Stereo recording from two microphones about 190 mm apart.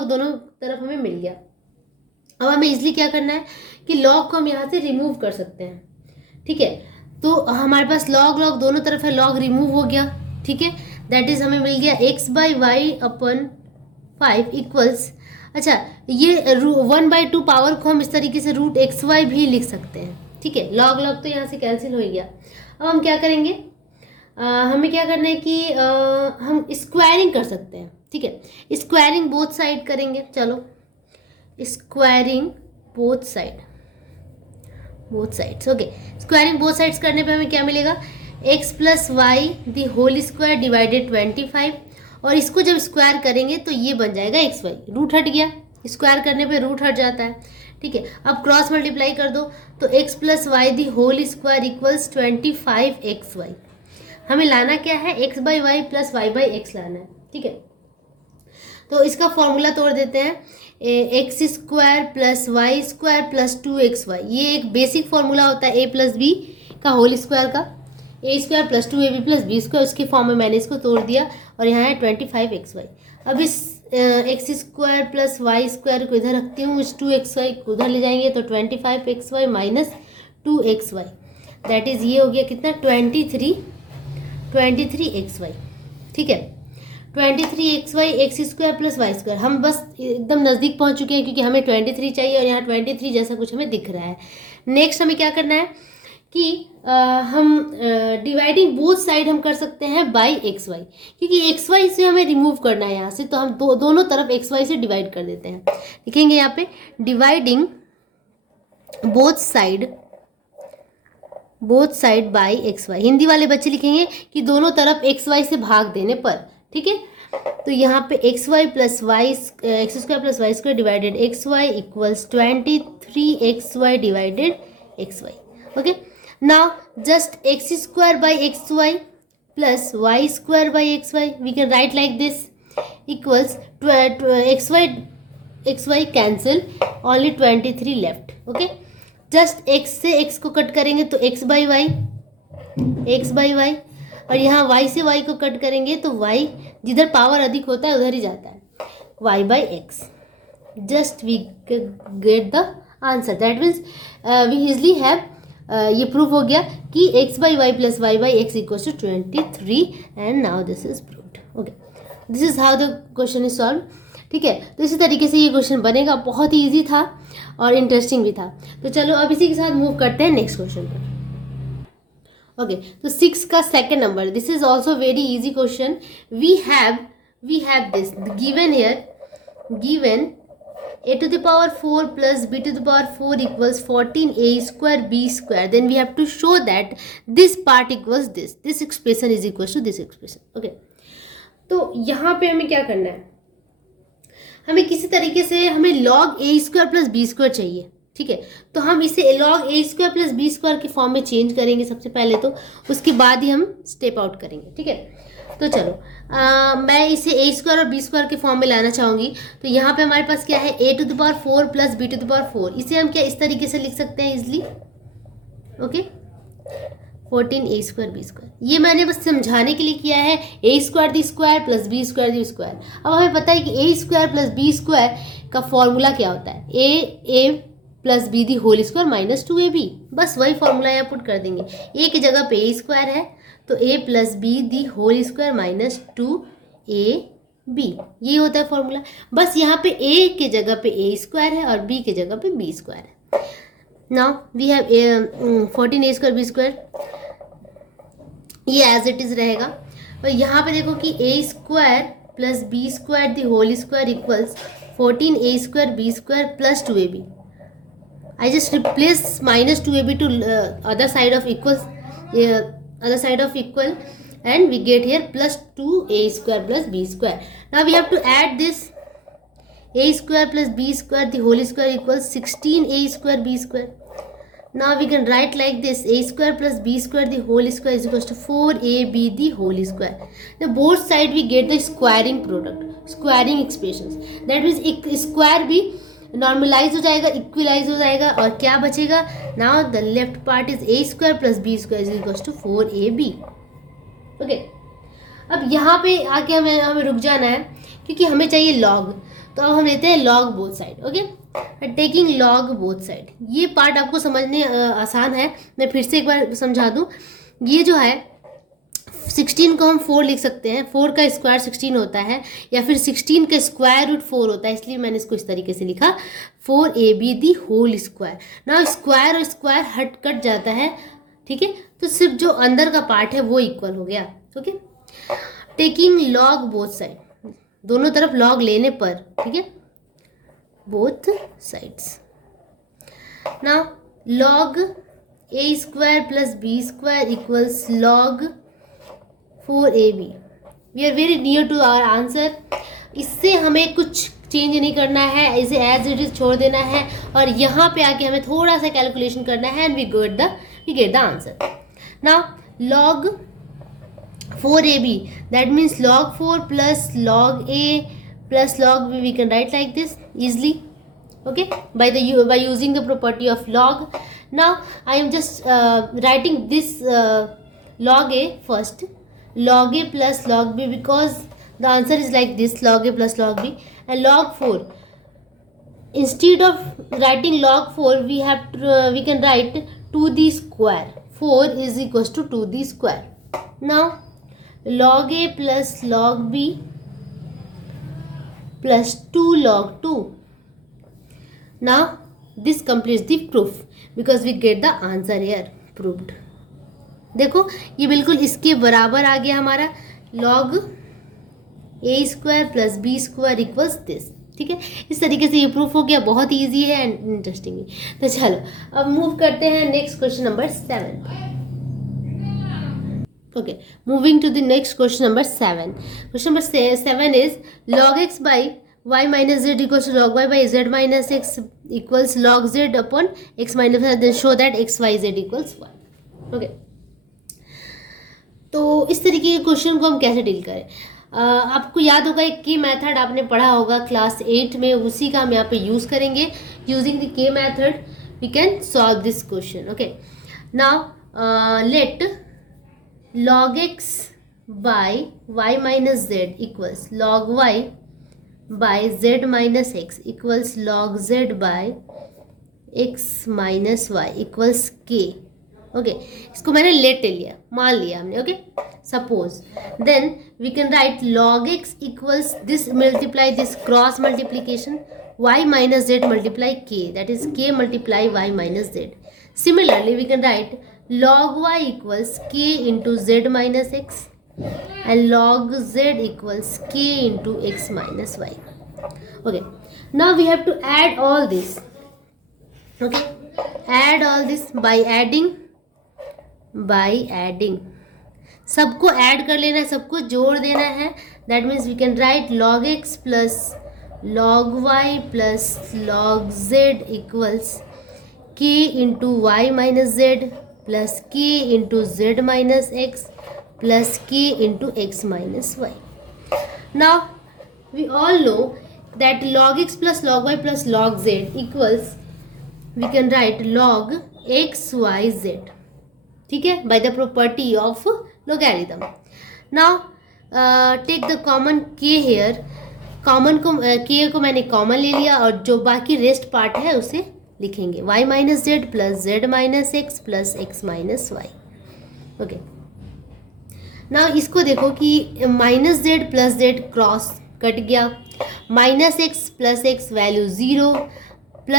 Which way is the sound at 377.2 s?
30° right (ahead or behind).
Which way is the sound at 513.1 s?
55° right (ahead or behind).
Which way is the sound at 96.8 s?
30° right (ahead or behind).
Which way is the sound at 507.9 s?
45° right (ahead or behind).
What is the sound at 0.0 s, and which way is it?
A woman's voice, 45° right (ahead or behind).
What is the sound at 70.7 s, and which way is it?
A woman's voice, 35° right (ahead or behind).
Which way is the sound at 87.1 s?
30° right (ahead or behind).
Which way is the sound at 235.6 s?
65° right (ahead or behind).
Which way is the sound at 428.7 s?
40° right (ahead or behind).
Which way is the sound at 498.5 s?
55° right (ahead or behind).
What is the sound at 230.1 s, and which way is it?
A woman's voice, 50° right (ahead or behind).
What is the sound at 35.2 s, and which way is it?
A woman's voice, 55° right (ahead or behind).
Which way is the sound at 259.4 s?
50° right (ahead or behind).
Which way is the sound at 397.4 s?
50° right (ahead or behind).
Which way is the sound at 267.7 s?
45° right (ahead or behind).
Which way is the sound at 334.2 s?
55° right (ahead or behind).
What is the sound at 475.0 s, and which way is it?
A woman's voice, 60° right (ahead or behind).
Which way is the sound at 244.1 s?
65° right (ahead or behind).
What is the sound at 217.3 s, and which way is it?
A woman's voice, 65° right (ahead or behind).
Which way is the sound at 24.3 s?
35° right (ahead or behind).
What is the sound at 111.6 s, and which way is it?
A woman's voice, 50° right (ahead or behind).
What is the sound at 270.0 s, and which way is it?
A woman's voice, 60° right (ahead or behind).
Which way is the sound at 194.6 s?
40° right (ahead or behind).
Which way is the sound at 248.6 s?
45° right (ahead or behind).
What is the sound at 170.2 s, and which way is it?
Speech, 10° right (ahead or behind).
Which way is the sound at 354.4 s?
45° right (ahead or behind).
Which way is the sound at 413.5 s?
30° right (ahead or behind).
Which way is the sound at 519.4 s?
55° right (ahead or behind).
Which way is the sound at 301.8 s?
50° right (ahead or behind).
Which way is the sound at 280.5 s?
45° right (ahead or behind).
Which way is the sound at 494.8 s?
60° right (ahead or behind).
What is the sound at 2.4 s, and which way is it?
A woman's voice, 50° right (ahead or behind).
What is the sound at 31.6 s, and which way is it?
A woman's voice, 60° right (ahead or behind).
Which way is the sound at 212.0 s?
55° right (ahead or behind).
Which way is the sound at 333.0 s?
55° right (ahead or behind).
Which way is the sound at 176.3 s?
45° right (ahead or behind).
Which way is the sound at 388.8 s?
30° right (ahead or behind).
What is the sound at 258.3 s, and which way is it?
A woman's voice, 60° right (ahead or behind).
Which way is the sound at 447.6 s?
65° right (ahead or behind).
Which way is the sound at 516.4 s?
35° right (ahead or behind).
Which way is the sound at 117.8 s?
40° right (ahead or behind).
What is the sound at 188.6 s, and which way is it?
A woman's voice, 50° right (ahead or behind).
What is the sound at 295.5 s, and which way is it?
A woman's voice, 25° right (ahead or behind).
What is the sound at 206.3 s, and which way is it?
A woman's voice, 65° right (ahead or behind).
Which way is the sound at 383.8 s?
35° right (ahead or behind).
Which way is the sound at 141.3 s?
40° right (ahead or behind).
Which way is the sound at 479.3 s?
35° right (ahead or behind).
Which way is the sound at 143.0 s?
40° right (ahead or behind).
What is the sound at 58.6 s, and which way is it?
A woman's voice, 40° right (ahead or behind).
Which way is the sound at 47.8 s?
55° right (ahead or behind).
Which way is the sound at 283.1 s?
25° right (ahead or behind).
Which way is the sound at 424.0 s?
55° right (ahead or behind).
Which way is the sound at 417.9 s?
55° right (ahead or behind).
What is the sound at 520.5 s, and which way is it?
A woman's voice, 55° right (ahead or behind).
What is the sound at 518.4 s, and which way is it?
A woman's voice, 45° right (ahead or behind).